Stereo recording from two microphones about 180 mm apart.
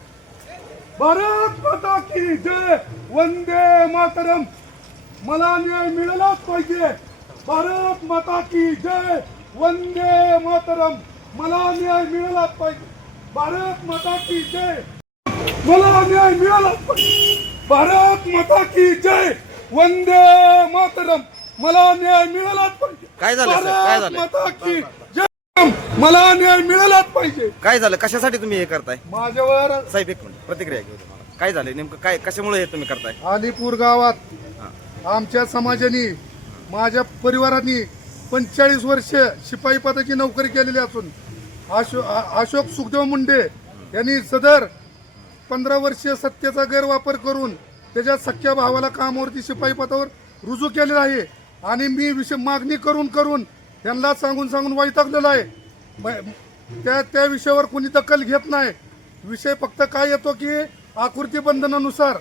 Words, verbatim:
भारत माता की जय, वंदे मातरम. मला न्याय मिळालाच पाहिजे. भारत माता की जय, वंदे मातरम. मला न्याय मिळालाच पाहिजे. भारत माता की जय, मला न्याय मिळालाच पाहिजे. भारत माता की जय, वंदे मातरम. मला न्याय मिळालाच पाहिजे. काय झालं काय झालं माता की जय, मला न्याय मिळालाच पाहिजे. काय झालं, कशासाठी तुम्ही हे करताय? माझ्यावर साहेब एक मिनिट प्रतिक्रिया घेऊ तुम्हाला. काय झालं नेमकं, काय कशामुळे हे तुम्ही करताय? अलीपूर गावात आमच्या समाजाने, माझ्या परिवाराने पंचेचाळीस वर्ष शिपाई पदाची नोकरी केलेली असून अशोक सुखदेव मुंडे यांनी सदर पंधरा वर्ष सत्तेचा गैरवापर करून त्याच्या सख्या भावाला कामावरती शिपाई पदावर रुजू केलेला आहे. आणि मी विषय मागणी करून करून त्यांना सांगून सांगून वैतागलेला आहे. त्या त्या विषयावर कोणी दखल घेत नाही. विषय फक्त काय येतो की आकृती बंधनानुसार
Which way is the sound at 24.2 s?
25° left (ahead or behind).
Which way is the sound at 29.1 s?
35° left (ahead or behind).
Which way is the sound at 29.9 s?
10° right (ahead or behind).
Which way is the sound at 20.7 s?
30° left (ahead or behind).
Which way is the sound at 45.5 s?
25° left (ahead or behind).